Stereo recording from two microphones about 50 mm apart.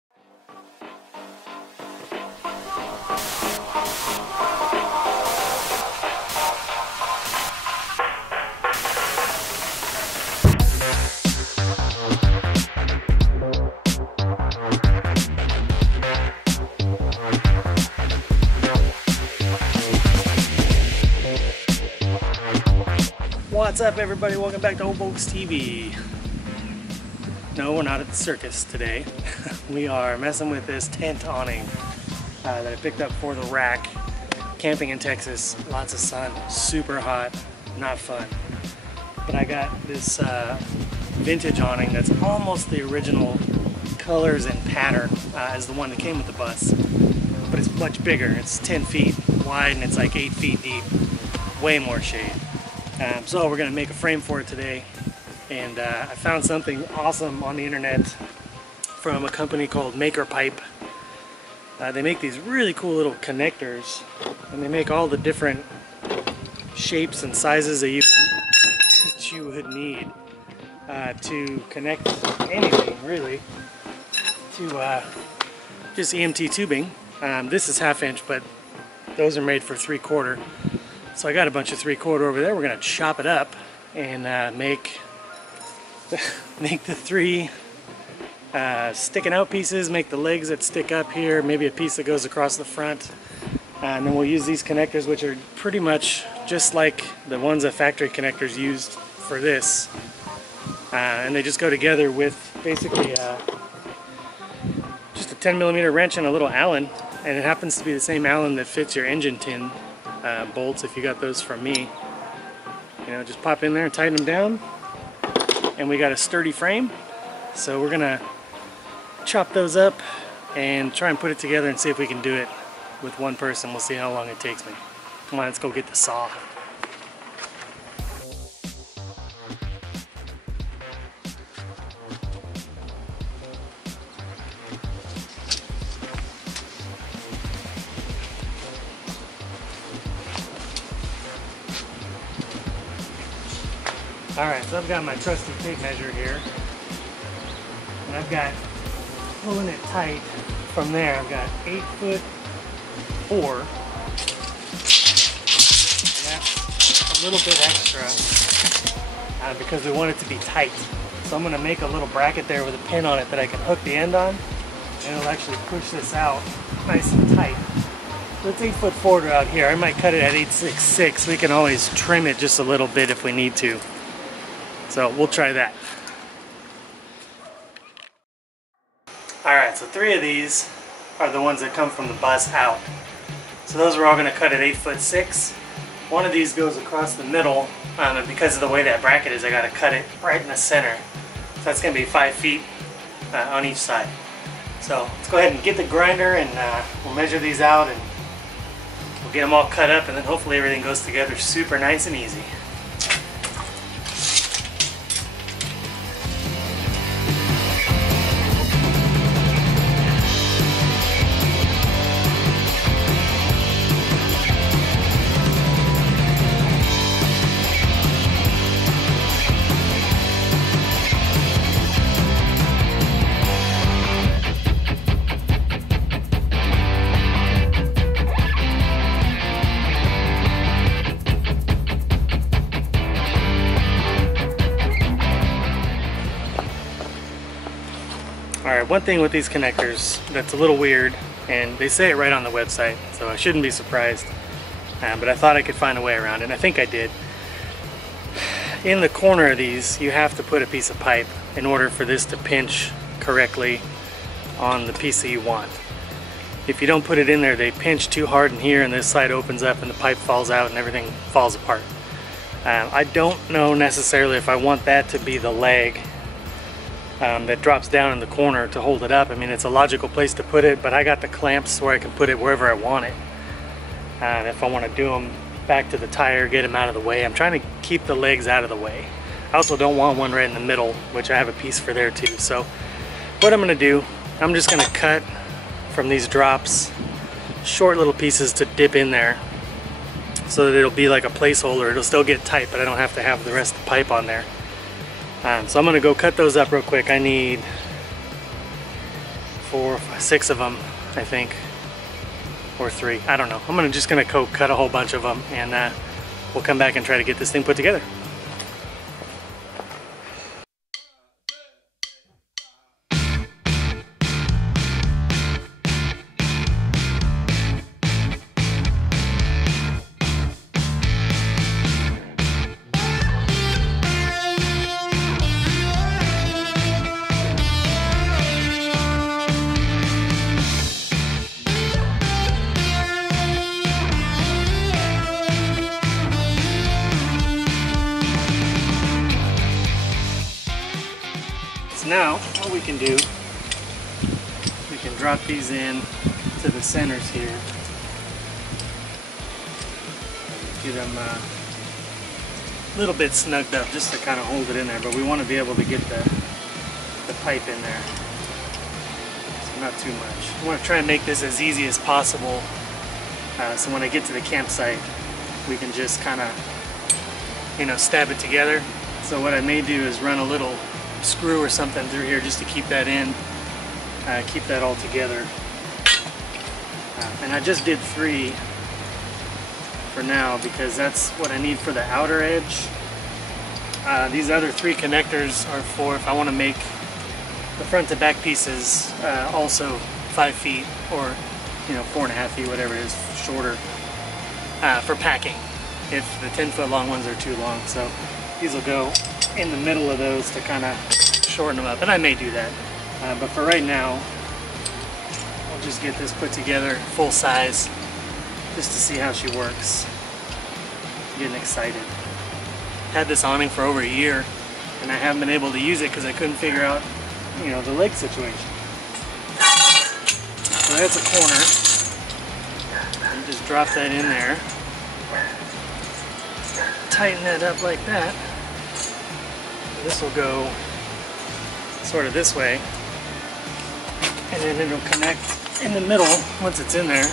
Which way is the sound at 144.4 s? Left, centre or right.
Right.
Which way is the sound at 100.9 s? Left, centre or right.
Centre.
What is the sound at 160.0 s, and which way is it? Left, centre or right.
Speech, right.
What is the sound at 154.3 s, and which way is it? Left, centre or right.
Music, centre.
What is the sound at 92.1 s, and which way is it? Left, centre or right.
Speech, centre.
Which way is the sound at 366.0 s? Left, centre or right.
Centre.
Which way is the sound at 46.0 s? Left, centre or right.
Centre.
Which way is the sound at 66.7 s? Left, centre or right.
Centre.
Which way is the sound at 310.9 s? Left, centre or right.
Centre.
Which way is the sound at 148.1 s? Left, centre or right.
Centre.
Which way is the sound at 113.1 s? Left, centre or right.
Centre.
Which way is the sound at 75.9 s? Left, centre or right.
Centre.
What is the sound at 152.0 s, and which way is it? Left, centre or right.
Speech, right.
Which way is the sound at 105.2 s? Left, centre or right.
Centre.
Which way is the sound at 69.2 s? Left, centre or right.
Centre.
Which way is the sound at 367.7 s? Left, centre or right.
Centre.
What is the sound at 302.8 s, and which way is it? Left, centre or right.
Speech, centre.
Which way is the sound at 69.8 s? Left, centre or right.
Centre.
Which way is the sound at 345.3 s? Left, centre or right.
Centre.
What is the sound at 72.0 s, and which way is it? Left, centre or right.
Speech, left.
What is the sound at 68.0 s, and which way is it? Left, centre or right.
Bell, left.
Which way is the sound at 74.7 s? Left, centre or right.
Centre.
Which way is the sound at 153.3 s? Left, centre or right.
Centre.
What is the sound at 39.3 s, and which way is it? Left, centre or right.
Speech, centre.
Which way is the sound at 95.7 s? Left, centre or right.
Centre.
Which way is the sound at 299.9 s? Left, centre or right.
Centre.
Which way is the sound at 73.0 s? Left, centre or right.
Centre.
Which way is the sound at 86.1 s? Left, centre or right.
Centre.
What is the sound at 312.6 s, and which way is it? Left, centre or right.
Music, centre.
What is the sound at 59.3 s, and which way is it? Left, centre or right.
Speech, centre.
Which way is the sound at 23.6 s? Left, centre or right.
Centre.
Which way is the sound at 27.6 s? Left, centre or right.
Centre.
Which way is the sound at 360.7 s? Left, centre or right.
Centre.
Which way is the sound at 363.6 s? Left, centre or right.
Centre.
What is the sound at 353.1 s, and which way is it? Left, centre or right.
Speech, centre.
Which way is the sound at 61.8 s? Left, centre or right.
Centre.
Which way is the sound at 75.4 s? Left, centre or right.
Left.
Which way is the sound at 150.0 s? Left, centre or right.
Right.